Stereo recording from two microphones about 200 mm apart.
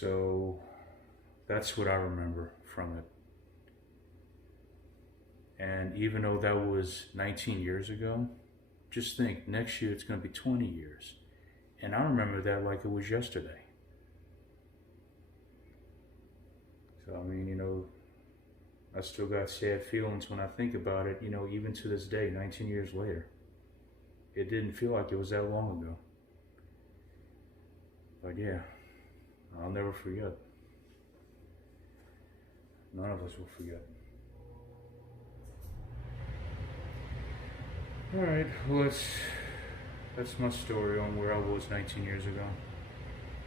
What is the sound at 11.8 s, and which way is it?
Speech, 60° left (ahead or behind).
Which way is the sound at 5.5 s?
55° left (ahead or behind).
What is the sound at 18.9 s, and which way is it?
Speech, 55° left (ahead or behind).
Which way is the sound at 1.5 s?
55° left (ahead or behind).